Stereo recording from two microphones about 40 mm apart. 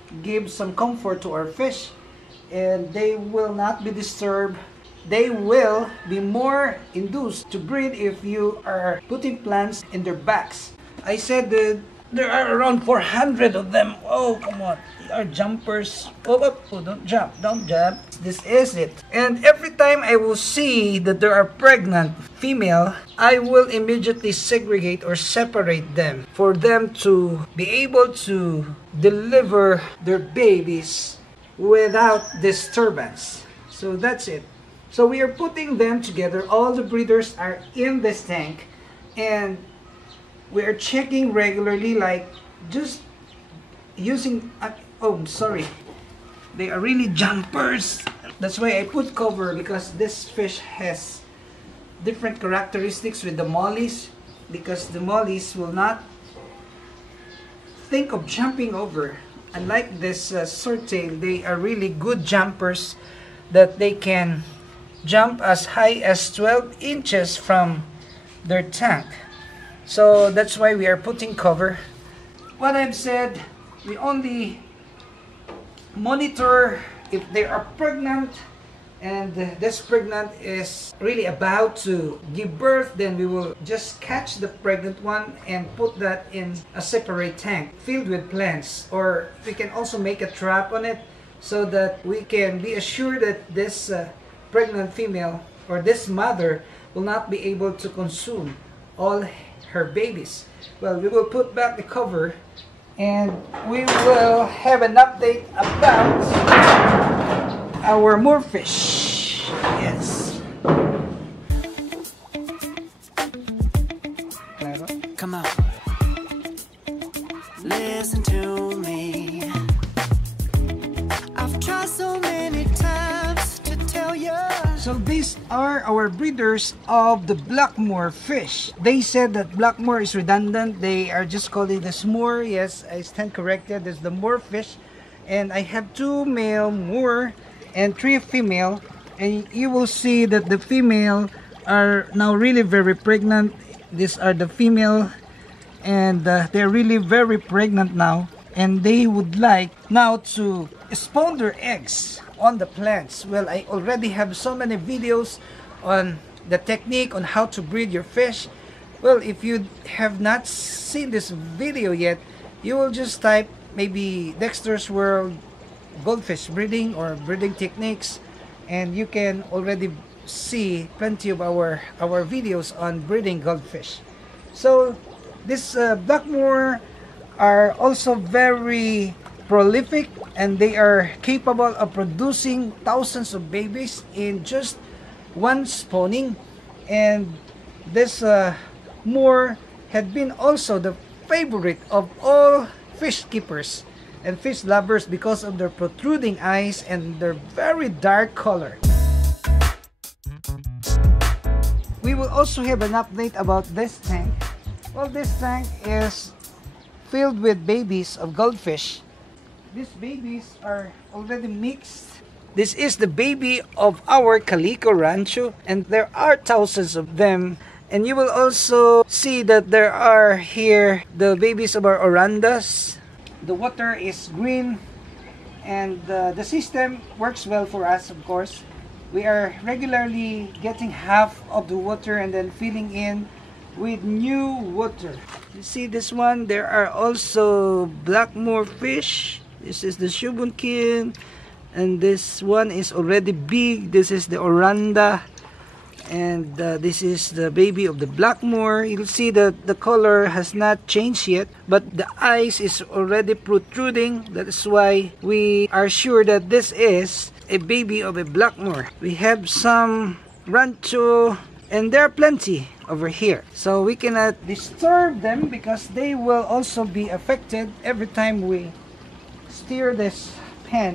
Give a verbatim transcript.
give some comfort to our fish, and they will not be disturbed. They will be more induced to breed if you are putting plants in their backs. I said that there are around four hundred of them. Oh, come on. They are jumpers. Oh, oh, oh, don't jump. Don't jump. This is it. And every time I will see that there are pregnant female, I will immediately segregate or separate them for them to be able to deliver their babies without disturbance. So that's it. So we are putting them together. All the breeders are in this tank, and we are checking regularly, like just using, uh, oh, I'm sorry. They are really jumpers. That's why I put cover, because this fish has different characteristics with the mollies, because the mollies will not think of jumping over. Unlike this uh, swordtail, they are really good jumpers that they can jump as high as twelve inches from their tank. So that's why we are putting cover. What I've said, we only monitor if they are pregnant, and this pregnant is really about to give birth, then we will just catch the pregnant one and put that in a separate tank filled with plants. Or we can also make a trap on it so that we can be assured that this uh, pregnant female or this mother will not be able to consume all her babies. Well, we will put back the cover, and we will have an update about our moorfish. Yes. Come on. Listen to me. I've tried so many times to tell you. So these are our breeders of the Blackmore fish. They said that Blackmore is redundant. They are just calling this Moor. Yes, I stand corrected. There's the Moor fish. And I have two male Moor and three female. And you will see that the female are now really very pregnant. These are the female. And uh, they're really very pregnant now. And they would like now to spawn their eggs on the plants. Well, I already have so many videos on the technique on how to breed your fish. Well, if you have not seen this video yet, you will just type maybe Dexter's World goldfish breeding or breeding techniques, and you can already see plenty of our our videos on breeding goldfish. So this uh, Blackmore are also very prolific, and they are capable of producing thousands of babies in just one spawning. And this uh, Moor had been also the favorite of all fish keepers and fish lovers because of their protruding eyes and their very dark color. We will also have an update about this tank. Well, this tank is filled with babies of goldfish. These babies are already mixed. This is the baby of our Calico Rancho, and there are thousands of them. And you will also see that there are here the babies of our Orandas. The water is green, and uh, the system works well for us, of course. We are regularly getting half of the water and then filling in with new water. You see this one, there are also Blackmore fish. This is the Shubunkin, and this one is already big. This is the Oranda, and uh, this is the baby of the Blackmore. You'll see that the color has not changed yet, but the eyes is already protruding. That is why we are sure that this is a baby of a Blackmore. We have some Rancho, and there are plenty over here, so we cannot disturb them because they will also be affected every time we steer this pen.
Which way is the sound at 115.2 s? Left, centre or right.
Centre.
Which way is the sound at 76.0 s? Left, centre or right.
Centre.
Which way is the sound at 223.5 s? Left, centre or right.
Centre.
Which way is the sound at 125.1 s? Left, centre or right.
Centre.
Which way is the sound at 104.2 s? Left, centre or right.
Centre.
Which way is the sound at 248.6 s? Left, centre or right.
Right.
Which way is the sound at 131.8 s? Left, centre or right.
Centre.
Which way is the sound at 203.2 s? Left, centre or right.
Centre.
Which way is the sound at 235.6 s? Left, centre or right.
Right.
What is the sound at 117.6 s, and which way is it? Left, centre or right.
Music, centre.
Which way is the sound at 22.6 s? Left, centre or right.
Centre.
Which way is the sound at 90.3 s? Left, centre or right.
Centre.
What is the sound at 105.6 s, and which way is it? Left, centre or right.
Speech, right.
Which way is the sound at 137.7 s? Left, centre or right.
Left.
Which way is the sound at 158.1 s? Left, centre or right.
Centre.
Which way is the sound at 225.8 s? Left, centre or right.
Centre.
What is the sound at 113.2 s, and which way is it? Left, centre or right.
Music, centre.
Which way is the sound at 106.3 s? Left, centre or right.
Centre.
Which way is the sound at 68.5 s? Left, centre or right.
Centre.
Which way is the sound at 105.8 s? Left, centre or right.
Centre.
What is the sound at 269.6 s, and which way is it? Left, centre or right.
Speech, centre.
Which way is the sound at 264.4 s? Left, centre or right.
Centre.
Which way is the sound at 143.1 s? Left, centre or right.
Left.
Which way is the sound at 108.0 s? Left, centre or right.
Centre.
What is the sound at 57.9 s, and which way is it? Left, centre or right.
A woman's voice, centre.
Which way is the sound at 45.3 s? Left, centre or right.
Centre.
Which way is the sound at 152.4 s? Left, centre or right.
Centre.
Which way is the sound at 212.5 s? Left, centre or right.
Centre.